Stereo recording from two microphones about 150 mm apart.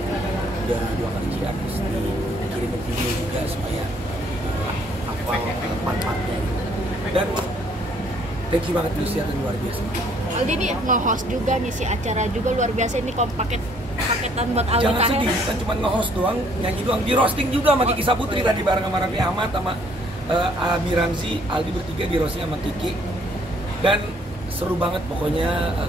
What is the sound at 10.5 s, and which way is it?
A woman's voice, 50° right (ahead or behind).